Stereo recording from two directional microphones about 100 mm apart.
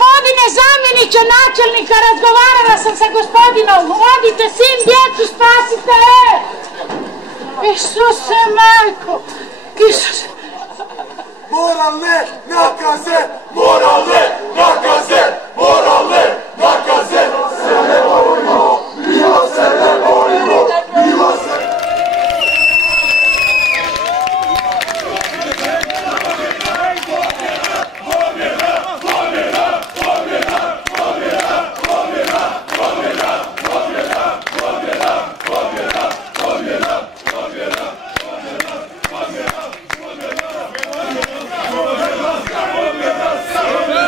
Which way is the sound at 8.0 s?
15° right (ahead or behind).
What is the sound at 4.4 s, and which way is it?
Speech, 15° right (ahead or behind).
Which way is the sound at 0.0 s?
30° right (ahead or behind).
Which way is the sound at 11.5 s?
25° left (ahead or behind).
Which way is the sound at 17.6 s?
30° left (ahead or behind).